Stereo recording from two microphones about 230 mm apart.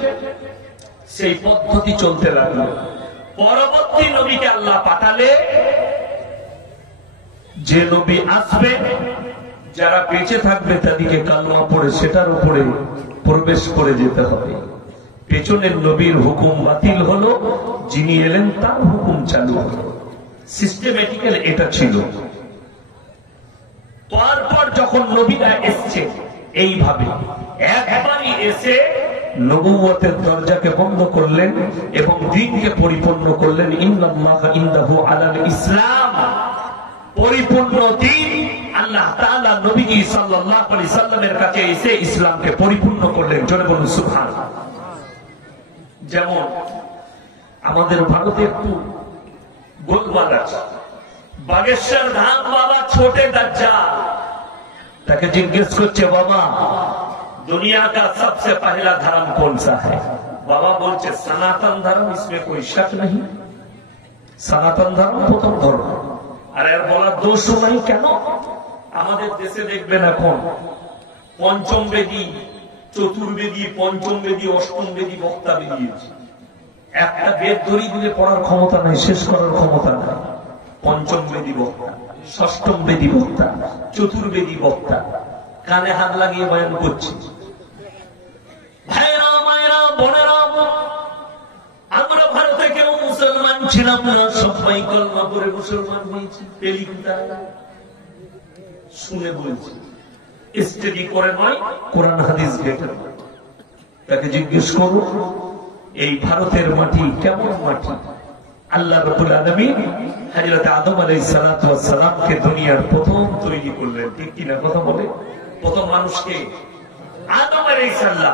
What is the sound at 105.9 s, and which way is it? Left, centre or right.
A man's voice, left.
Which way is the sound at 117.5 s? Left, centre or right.
Left.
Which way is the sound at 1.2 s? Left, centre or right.
Left.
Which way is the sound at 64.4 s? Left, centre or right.
Left.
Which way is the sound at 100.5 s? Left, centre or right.
Left.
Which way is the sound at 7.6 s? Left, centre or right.
Left.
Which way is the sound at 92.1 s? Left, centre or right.
Left.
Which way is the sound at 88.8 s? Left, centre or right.
Left.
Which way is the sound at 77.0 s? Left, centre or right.
Left.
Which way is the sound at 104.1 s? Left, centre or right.
Left.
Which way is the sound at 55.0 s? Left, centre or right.
Left.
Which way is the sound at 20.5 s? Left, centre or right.
Left.